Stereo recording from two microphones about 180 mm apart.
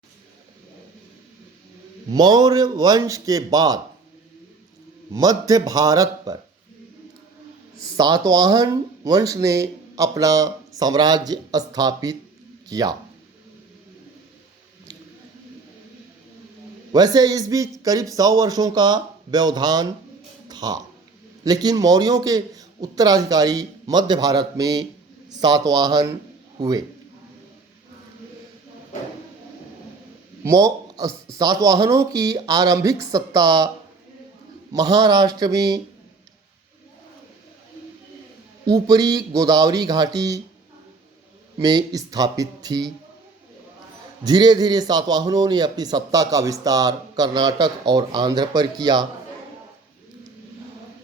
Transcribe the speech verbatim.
मौर्य वंश के बाद मध्य भारत पर सातवाहन वंश ने अपना साम्राज्य स्थापित किया। वैसे इस बीच करीब सौ वर्षों का व्यवधान था, लेकिन मौर्यों के उत्तराधिकारी मध्य भारत में सातवाहन हुए। सातवाहनों की आरंभिक सत्ता महाराष्ट्र में ऊपरी गोदावरी घाटी में स्थापित थी। धीरे धीरे सातवाहनों ने अपनी सत्ता का विस्तार कर्नाटक और आंध्र पर किया।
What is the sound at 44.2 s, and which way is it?
A man's voice, 25° right (ahead or behind).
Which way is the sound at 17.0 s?
20° right (ahead or behind).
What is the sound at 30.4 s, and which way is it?
Speech, 20° right (ahead or behind).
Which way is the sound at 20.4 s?
20° right (ahead or behind).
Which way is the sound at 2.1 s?
20° right (ahead or behind).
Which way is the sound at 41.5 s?
20° right (ahead or behind).